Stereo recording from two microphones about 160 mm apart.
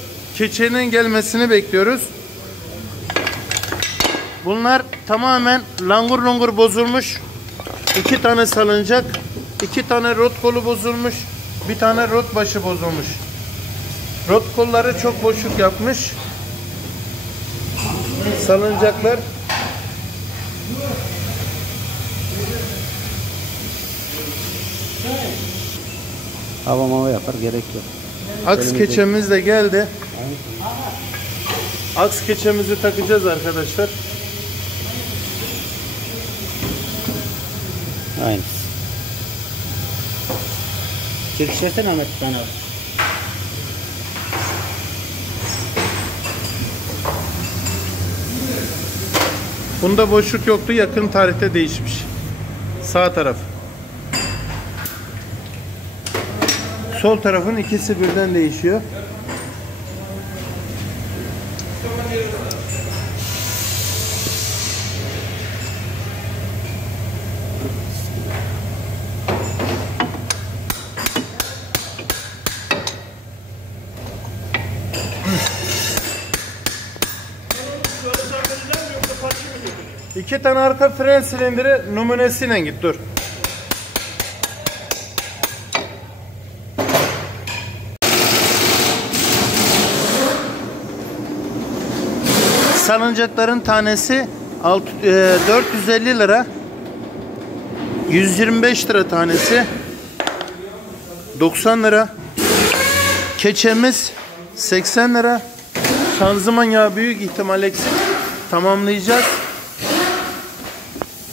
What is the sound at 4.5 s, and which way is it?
Speech, 5° right (ahead or behind).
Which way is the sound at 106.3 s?
5° right (ahead or behind).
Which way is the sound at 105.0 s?
20° right (ahead or behind).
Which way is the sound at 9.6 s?
5° right (ahead or behind).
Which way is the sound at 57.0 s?
5° left (ahead or behind).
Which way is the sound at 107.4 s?
Centre (ahead or behind).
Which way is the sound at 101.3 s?
Centre (ahead or behind).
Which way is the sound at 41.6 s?
65° right (ahead or behind).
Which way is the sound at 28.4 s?
5° right (ahead or behind).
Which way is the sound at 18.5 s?
5° left (ahead or behind).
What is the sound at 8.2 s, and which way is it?
Speech, 5° left (ahead or behind).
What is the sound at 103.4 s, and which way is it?
Speech, centre (ahead or behind).